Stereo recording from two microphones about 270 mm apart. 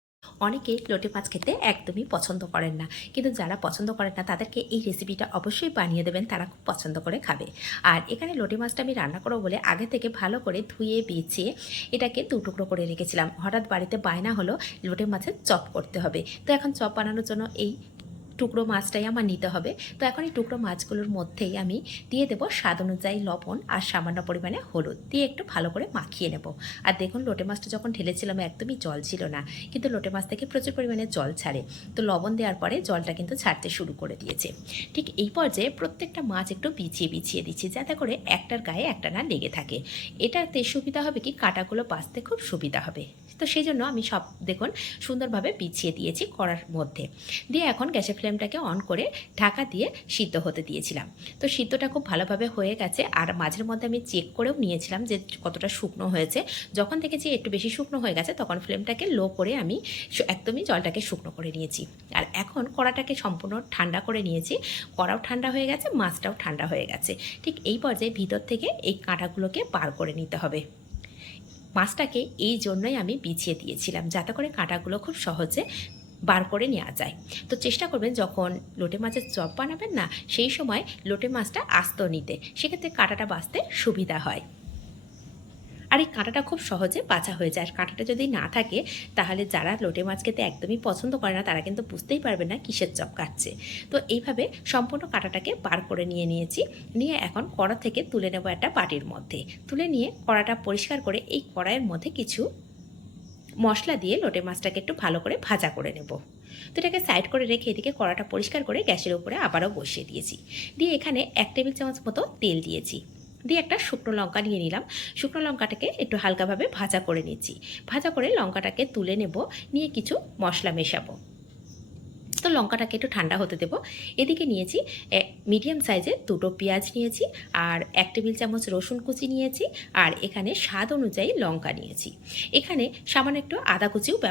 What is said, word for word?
অনেকেই লোটে মাছ খেতে একদমই পছন্দ করেন না, কিন্তু যারা পছন্দ করেন না তাদেরকে এই রেসিপিটা অবশ্যই বানিয়ে দেবেন, তারা খুব পছন্দ করে খাবে। আর এখানে লোটে মাছটা আমি রান্না করবো বলে আগে থেকে ভালো করে ধুয়ে বেছে এটাকে দু টুকরো করে রেখেছিলাম। হঠাৎ বাড়িতে বায়না হলো লোটে মাছের চপ করতে হবে, তো এখন চপ বানানোর জন্য এই টুকরো মাছটাই আমার নিতে হবে। তো এখন এই টুকরো মাছগুলোর মধ্যেই আমি দিয়ে দেবো স্বাদ অনুযায়ী লবণ আর সামান্য পরিমাণে হলুদ দিয়ে একটু ভালো করে মাখিয়ে নেব। আর দেখুন লোটে মাছটা যখন ঢেলেছিলাম একদমই জল ছিল না, কিন্তু লোটে মাছ থেকে প্রচুর পরিমাণে জল ছাড়ে, তো লবণ দেওয়ার পরে জলটা কিন্তু ছাড়তে শুরু করে দিয়েছে। ঠিক এই পর্যায়ে প্রত্যেকটা মাছ একটু বিছিয়ে বিছিয়ে দিচ্ছি যাতে করে একটার গায়ে একটা না লেগে থাকে। এটাতে সুবিধা হবে কি কাঁটাগুলো বাছতে খুব সুবিধা হবে, তো সেই জন্য আমি সব দেখুন সুন্দরভাবে বিছিয়ে দিয়েছি কড়ার মধ্যে দিয়ে এখন গ্যাসের ফ্লেমটাকে অন করে ঢাকা দিয়ে সিদ্ধ হতে দিয়েছিলাম। তো সিদ্ধটা খুব ভালোভাবে হয়ে গেছে, আর মাঝের মধ্যে আমি চেক করেও নিয়েছিলাম যে কতটা শুকনো হয়েছে। যখন দেখেছি একটু বেশি শুকনো হয়ে গেছে তখন ফ্লেমটাকে লো করে আমি একদমই জলটাকে শুকনো করে নিয়েছি। আর এখন কড়াটাকে সম্পূর্ণ ঠান্ডা করে নিয়েছি, কড়াও ঠান্ডা হয়ে গেছে, মাছটাও ঠান্ডা হয়ে গেছে। ঠিক এই পর্যায়ে ভিতর থেকে এই কাঁটাগুলোকে বার করে নিতে হবে। মাছটাকে এই জন্যই আমি বিছিয়ে দিয়েছিলাম যাতে করে কাঁটাগুলো খুব সহজে বার করে নেওয়া যায়। তো চেষ্টা করবেন যখন লোটে মাছের চপ বানাবেন না সেই সময় লোটে মাছটা আস্ত নিতে, সেক্ষেত্রে কাঁটাটা বাছতে সুবিধা হয়। আর এই কাঁটাটা খুব সহজে বাছা হয়ে যায়। আর কাঁটাটা যদি না থাকে তাহলে যারা লোটে মাছ খেতে একদমই পছন্দ করে না তারা কিন্তু বুঝতেই পারবে না কিসের চপ কাটছে। তো এইভাবে সম্পূর্ণ কাঁটাটাকে বার করে নিয়ে নিয়েছি, নিয়ে এখন কড়া থেকে তুলে নেব একটা বাটির মধ্যে। তুলে নিয়ে কড়াটা পরিষ্কার করে এই কড়াইয়ের মধ্যে কিছু মশলা দিয়ে লোটে মাছটাকে একটু ভালো করে ভাজা করে নেব। তো এটাকে সাইড করে রেখে এদিকে কড়াটা পরিষ্কার করে গ্যাসের উপরে আবারও বসিয়ে দিয়েছি। দিয়ে এখানে এক টেবিল চামচ মতো তেল দিয়েছি, দিয়ে একটা শুকনো লঙ্কা নিয়ে নিলাম। শুকনো লঙ্কাটাকে একটু হালকাভাবে ভাজা করে নিচ্ছি। ভাজা করে লঙ্কাটাকে তুলে নেব, নিয়ে কিছু মশলা মেশাবো। তো লঙ্কাটাকে একটু ঠান্ডা হতে দেবো। এদিকে নিয়েছি মিডিয়াম সাইজের দুটো পেঁয়াজ নিয়েছি, আর এক টেবিল চামচ রসুন কুচি নিয়েছি, আর এখানে স্বাদ অনুযায়ী লঙ্কা নিয়েছি। এখানে সামান্য একটু আদা কুচিও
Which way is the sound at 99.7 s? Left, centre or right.
Centre.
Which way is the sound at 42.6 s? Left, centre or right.
Left.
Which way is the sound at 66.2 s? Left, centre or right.
Left.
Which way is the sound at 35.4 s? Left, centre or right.
Centre.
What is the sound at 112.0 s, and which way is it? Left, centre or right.
A woman's voice, centre.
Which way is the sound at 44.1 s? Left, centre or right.
Centre.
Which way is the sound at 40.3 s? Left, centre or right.
Centre.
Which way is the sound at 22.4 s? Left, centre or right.
Centre.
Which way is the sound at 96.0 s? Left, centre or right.
Centre.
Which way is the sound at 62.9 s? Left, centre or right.
Centre.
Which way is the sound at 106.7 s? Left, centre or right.
Centre.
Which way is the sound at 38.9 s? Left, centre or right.
Left.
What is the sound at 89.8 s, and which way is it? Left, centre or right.
A woman's voice, centre.